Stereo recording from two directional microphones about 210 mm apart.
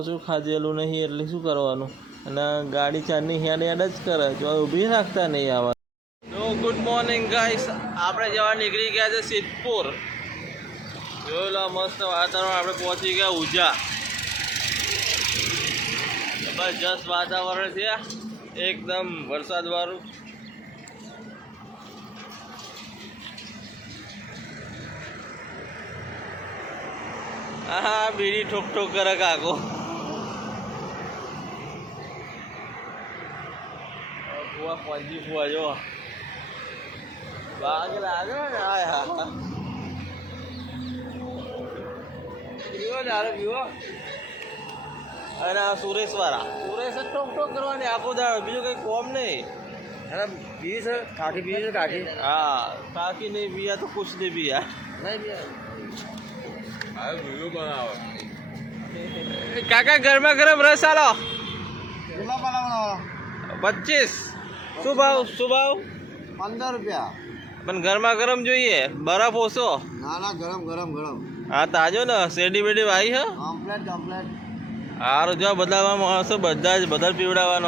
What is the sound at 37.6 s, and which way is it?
Speech, 5° right (ahead or behind).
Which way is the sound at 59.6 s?
Centre (ahead or behind).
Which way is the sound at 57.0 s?
20° left (ahead or behind).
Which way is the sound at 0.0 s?
20° right (ahead or behind).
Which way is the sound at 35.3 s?
5° right (ahead or behind).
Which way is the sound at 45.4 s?
15° right (ahead or behind).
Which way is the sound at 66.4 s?
Centre (ahead or behind).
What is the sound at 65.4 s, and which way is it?
Speech, 35° left (ahead or behind).